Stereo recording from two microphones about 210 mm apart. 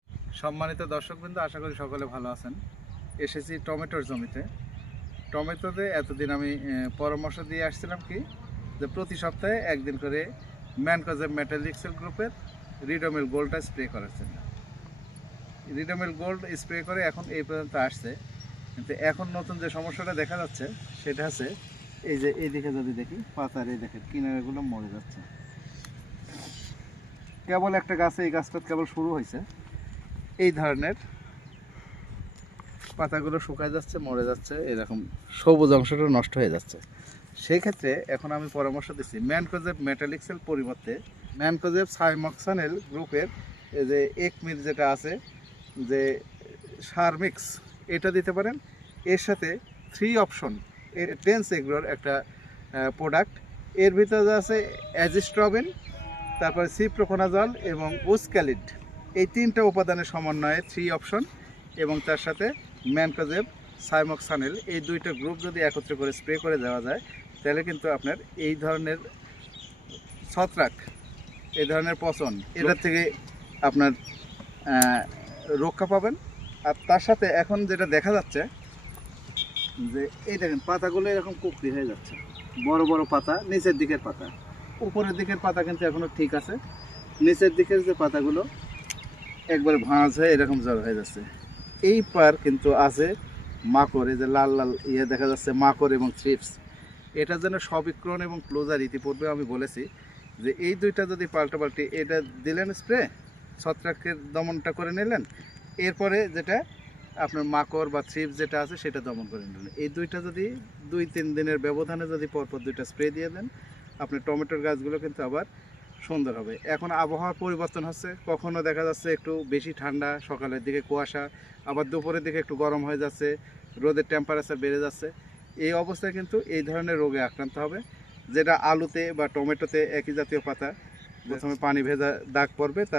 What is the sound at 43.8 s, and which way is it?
Speech, 20° right (ahead or behind).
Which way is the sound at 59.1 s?
10° right (ahead or behind).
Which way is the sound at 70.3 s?
5° right (ahead or behind).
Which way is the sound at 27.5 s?
5° right (ahead or behind).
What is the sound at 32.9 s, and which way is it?
Speech, 10° right (ahead or behind).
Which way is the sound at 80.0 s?
5° right (ahead or behind).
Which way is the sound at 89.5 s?
Centre (ahead or behind).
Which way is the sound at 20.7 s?
10° right (ahead or behind).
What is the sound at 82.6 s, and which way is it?
Speech, centre (ahead or behind).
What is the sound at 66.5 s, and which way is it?
Speech, 5° right (ahead or behind).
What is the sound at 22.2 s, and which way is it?
Speech, 10° right (ahead or behind).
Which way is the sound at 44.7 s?
5° right (ahead or behind).